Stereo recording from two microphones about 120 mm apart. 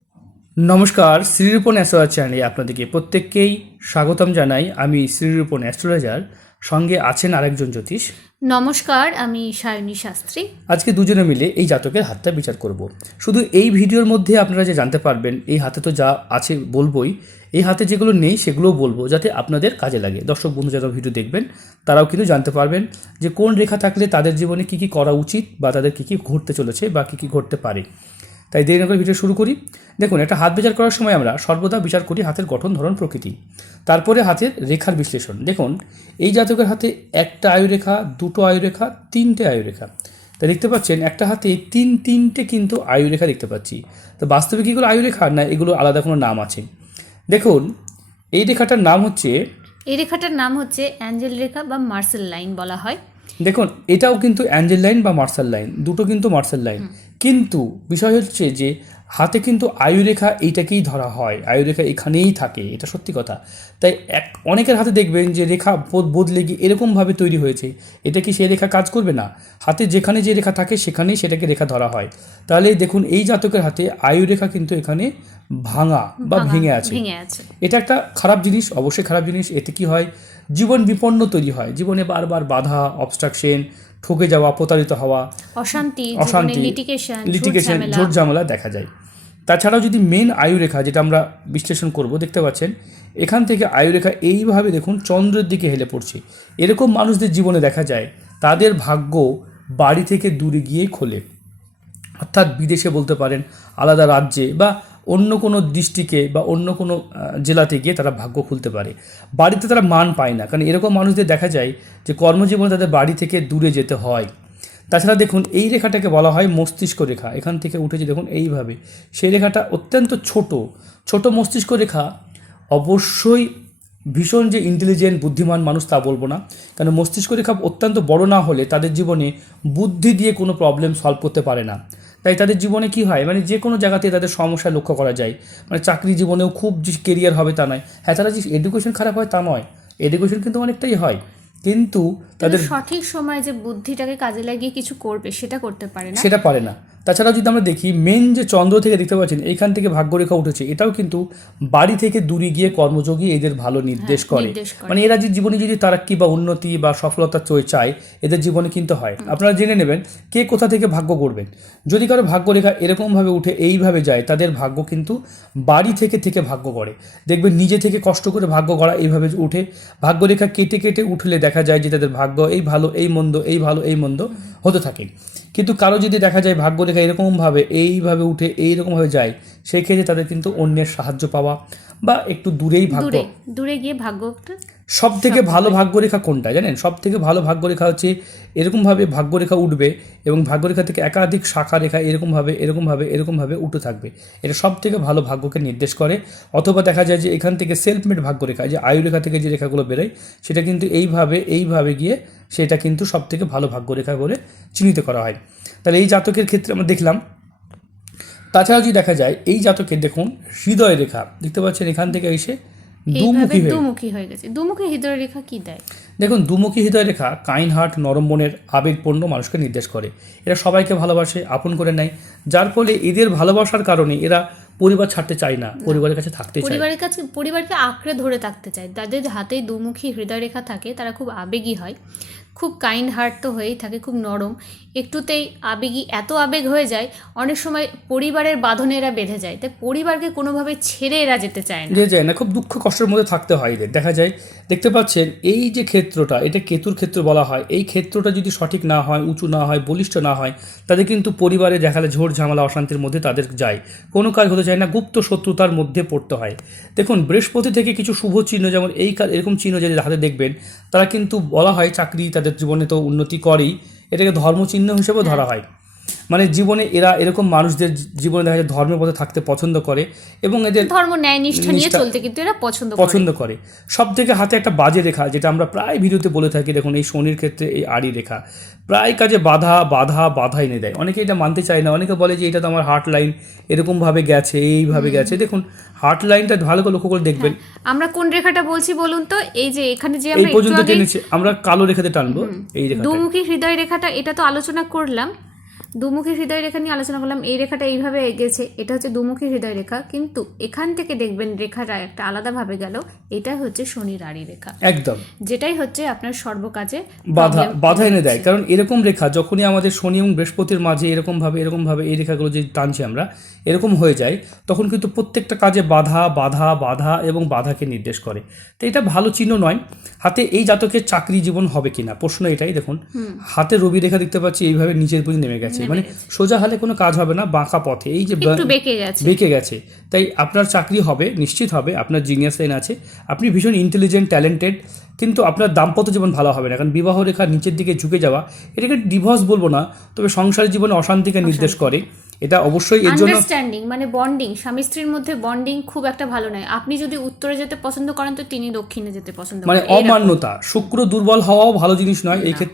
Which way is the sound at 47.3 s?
25° left (ahead or behind).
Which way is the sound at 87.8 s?
Centre (ahead or behind).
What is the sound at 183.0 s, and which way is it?
A woman's voice, 5° left (ahead or behind).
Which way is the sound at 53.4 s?
25° left (ahead or behind).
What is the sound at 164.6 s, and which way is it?
Speech, 25° left (ahead or behind).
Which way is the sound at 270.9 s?
5° right (ahead or behind).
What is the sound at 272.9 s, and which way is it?
Speech, 20° left (ahead or behind).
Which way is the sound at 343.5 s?
10° right (ahead or behind).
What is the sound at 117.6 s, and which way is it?
Speech, 30° left (ahead or behind).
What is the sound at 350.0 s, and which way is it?
Speech, 20° left (ahead or behind).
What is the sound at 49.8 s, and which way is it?
A woman's voice, centre (ahead or behind).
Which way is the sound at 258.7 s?
20° left (ahead or behind).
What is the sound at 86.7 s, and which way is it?
A woman's voice, centre (ahead or behind).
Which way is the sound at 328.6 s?
5° left (ahead or behind).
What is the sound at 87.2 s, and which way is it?
Speech, 25° left (ahead or behind).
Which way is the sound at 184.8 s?
25° left (ahead or behind).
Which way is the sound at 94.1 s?
30° left (ahead or behind).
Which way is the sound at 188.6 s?
25° left (ahead or behind).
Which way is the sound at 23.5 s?
25° left (ahead or behind).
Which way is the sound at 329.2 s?
30° left (ahead or behind).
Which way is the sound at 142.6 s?
10° right (ahead or behind).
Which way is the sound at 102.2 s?
20° left (ahead or behind).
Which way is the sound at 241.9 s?
25° left (ahead or behind).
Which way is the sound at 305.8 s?
Centre (ahead or behind).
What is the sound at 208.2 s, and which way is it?
Speech, 30° left (ahead or behind).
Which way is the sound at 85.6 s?
5° right (ahead or behind).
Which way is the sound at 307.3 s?
25° left (ahead or behind).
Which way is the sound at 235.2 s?
5° right (ahead or behind).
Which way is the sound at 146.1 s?
25° left (ahead or behind).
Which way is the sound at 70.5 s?
25° left (ahead or behind).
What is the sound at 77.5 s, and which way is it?
Speech, 30° left (ahead or behind).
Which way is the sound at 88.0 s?
25° left (ahead or behind).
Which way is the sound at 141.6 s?
25° left (ahead or behind).